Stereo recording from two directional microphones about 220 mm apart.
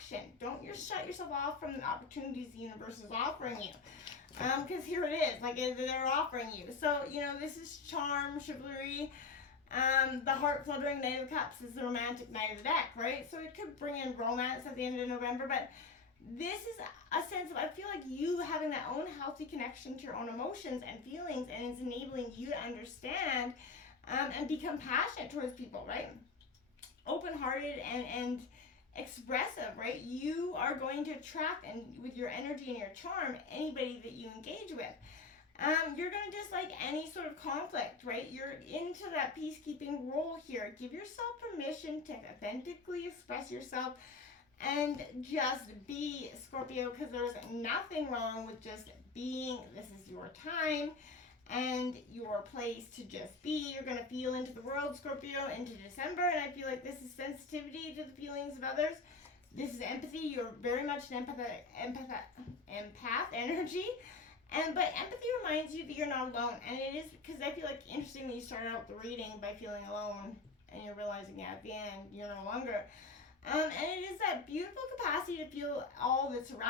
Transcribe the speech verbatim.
Don't you shut yourself off from the opportunities the universe is offering you. Um, because here it is, like they're offering you. So, you know, this is charm, chivalry. Um, the heart fluttering Knight of Cups is the romantic knight of the deck, right? So it could bring in romance at the end of November, but this is a sense of, I feel like you having that own healthy connection to your own emotions and feelings, and it's enabling you to understand um, and be compassionate towards people, right? Open-hearted and, and expressive, right? You are going to attract, and with your energy and your charm, anybody that you engage with. Um, you're going to dislike any sort of conflict, right? You're into that peacekeeping role here. Give yourself permission to authentically express yourself and just be, Scorpio, because there's nothing wrong with just being. This is your time and your place to just be. You're going to feel into the world, Scorpio, into December, and I feel like this is sensitivity to the feelings of others. This is empathy. You're very much an empath, empath, empath energy. And but empathy reminds you that you're not alone, and it is, because I feel like interesting that you started out the reading by feeling alone, and you're realizing at the end you're no longer. Um, and it is that beautiful capacity to feel all that's around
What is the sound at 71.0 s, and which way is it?
A woman's voice, 35° left (ahead or behind).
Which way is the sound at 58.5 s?
35° left (ahead or behind).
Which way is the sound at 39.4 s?
35° left (ahead or behind).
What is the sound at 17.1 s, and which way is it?
A woman's voice, 35° left (ahead or behind).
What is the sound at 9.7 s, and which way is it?
A woman's voice, 35° left (ahead or behind).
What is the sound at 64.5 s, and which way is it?
A woman's voice, 35° left (ahead or behind).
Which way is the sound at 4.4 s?
35° left (ahead or behind).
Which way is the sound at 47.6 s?
35° left (ahead or behind).